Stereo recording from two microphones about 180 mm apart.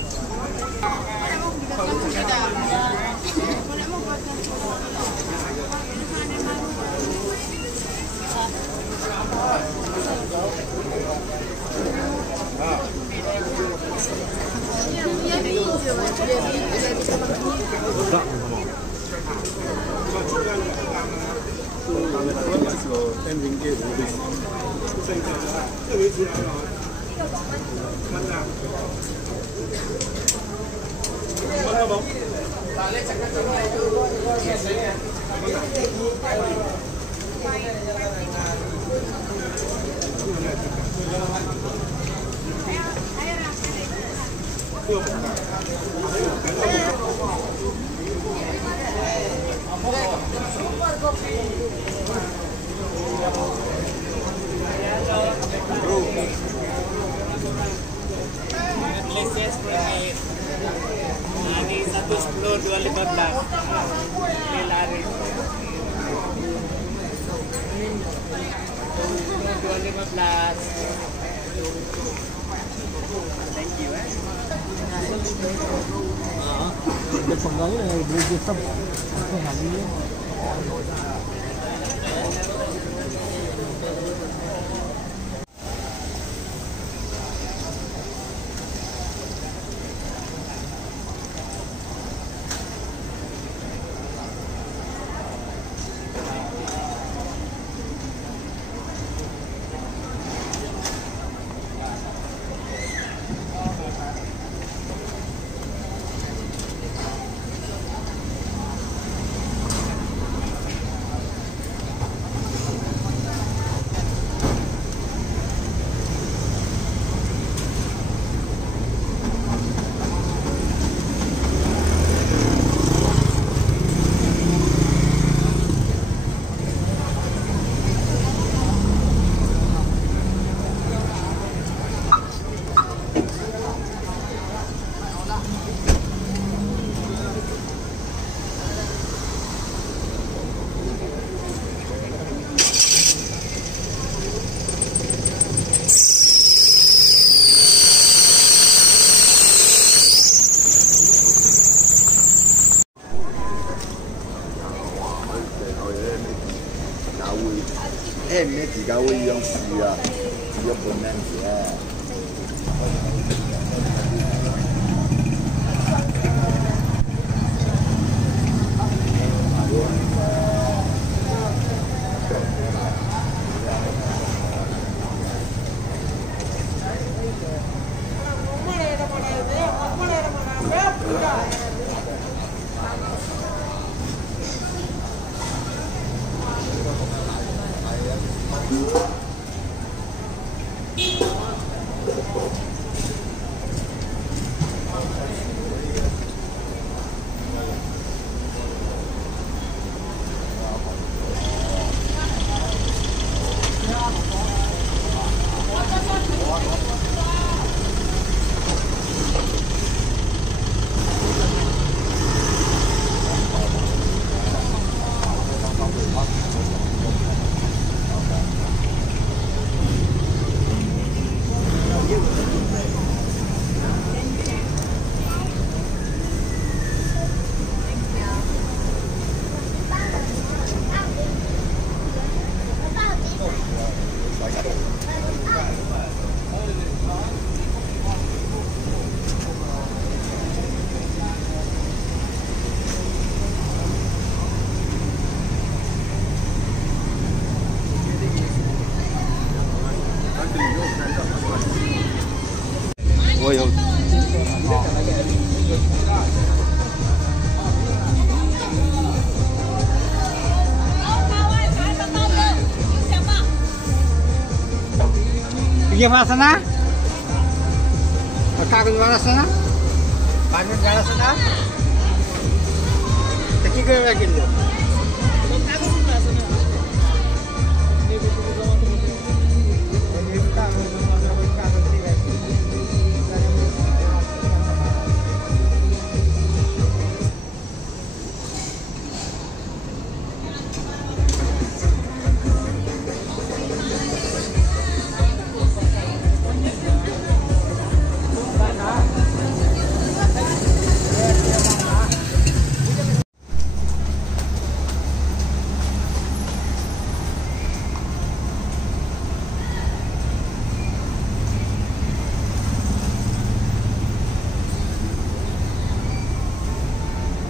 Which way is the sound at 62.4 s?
45° right (ahead or behind).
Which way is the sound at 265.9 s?
35° right (ahead or behind).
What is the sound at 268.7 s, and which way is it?
Speech, 65° left (ahead or behind).